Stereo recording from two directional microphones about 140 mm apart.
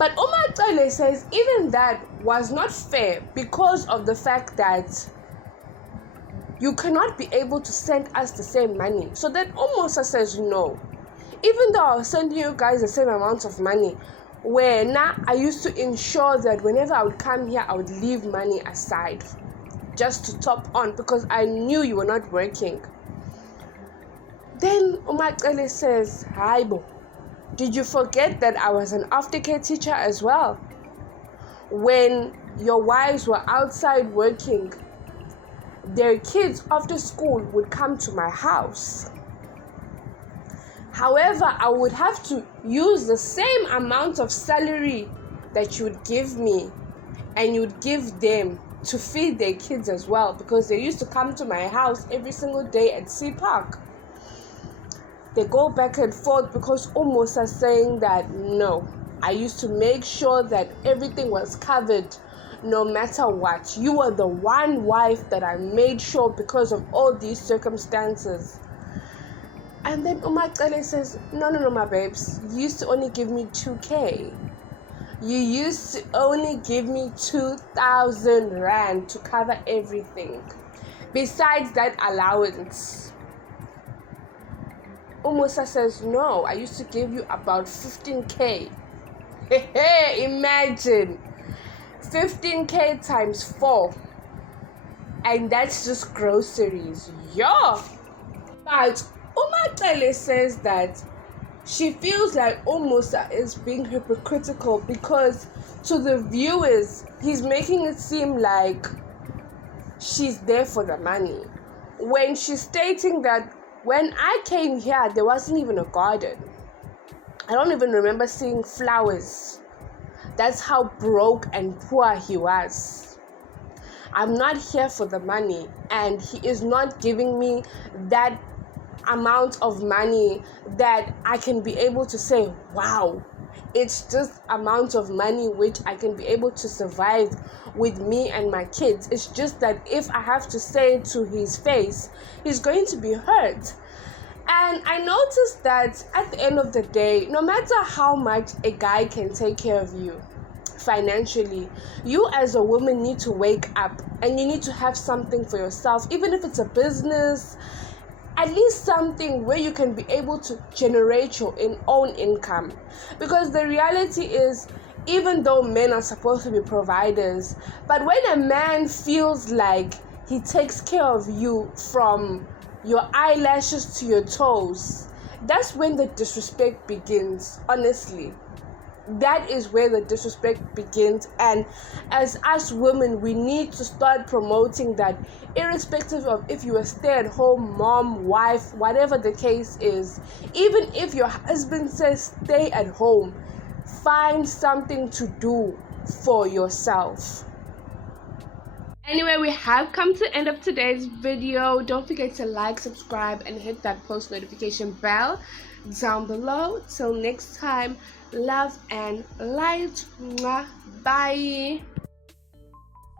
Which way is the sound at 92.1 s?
40° left (ahead or behind).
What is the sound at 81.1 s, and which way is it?
A woman's voice, 35° left (ahead or behind).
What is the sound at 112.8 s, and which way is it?
A woman's voice, 40° left (ahead or behind).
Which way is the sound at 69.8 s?
40° left (ahead or behind).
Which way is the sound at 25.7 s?
45° left (ahead or behind).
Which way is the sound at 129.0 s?
40° left (ahead or behind).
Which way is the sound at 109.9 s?
40° left (ahead or behind).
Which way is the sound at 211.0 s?
20° left (ahead or behind).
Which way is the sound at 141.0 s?
10° left (ahead or behind).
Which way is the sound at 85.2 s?
35° left (ahead or behind).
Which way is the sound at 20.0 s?
40° left (ahead or behind).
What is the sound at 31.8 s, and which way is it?
A woman's voice, 45° left (ahead or behind).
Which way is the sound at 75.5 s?
40° left (ahead or behind).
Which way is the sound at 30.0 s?
40° left (ahead or behind).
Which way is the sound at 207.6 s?
20° left (ahead or behind).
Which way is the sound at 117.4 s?
40° left (ahead or behind).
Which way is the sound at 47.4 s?
45° left (ahead or behind).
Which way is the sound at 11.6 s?
40° left (ahead or behind).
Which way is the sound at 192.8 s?
40° left (ahead or behind).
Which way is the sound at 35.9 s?
40° left (ahead or behind).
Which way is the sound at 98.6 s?
50° left (ahead or behind).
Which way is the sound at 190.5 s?
35° left (ahead or behind).